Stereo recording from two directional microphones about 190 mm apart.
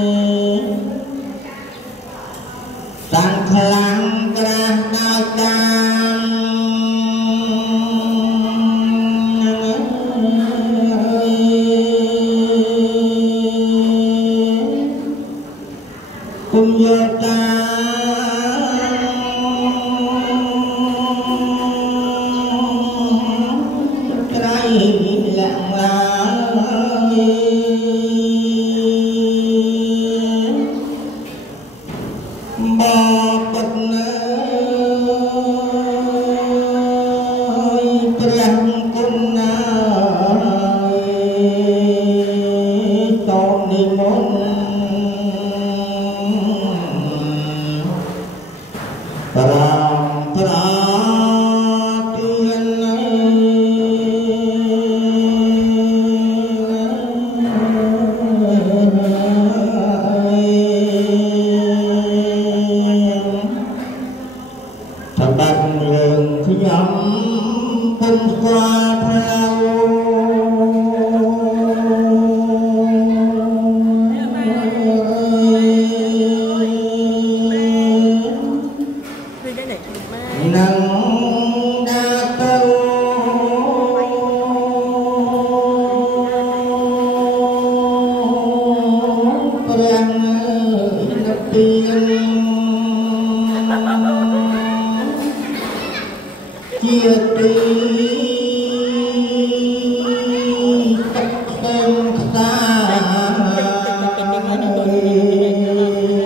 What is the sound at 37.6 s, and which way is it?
Music, 35° left (ahead or behind).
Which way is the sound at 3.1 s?
35° left (ahead or behind).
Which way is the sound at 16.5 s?
35° left (ahead or behind).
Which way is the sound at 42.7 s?
35° left (ahead or behind).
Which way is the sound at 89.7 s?
25° left (ahead or behind).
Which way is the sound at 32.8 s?
35° left (ahead or behind).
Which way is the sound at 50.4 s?
35° left (ahead or behind).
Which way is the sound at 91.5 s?
25° left (ahead or behind).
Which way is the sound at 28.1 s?
35° left (ahead or behind).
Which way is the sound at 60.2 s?
35° left (ahead or behind).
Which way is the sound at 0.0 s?
35° left (ahead or behind).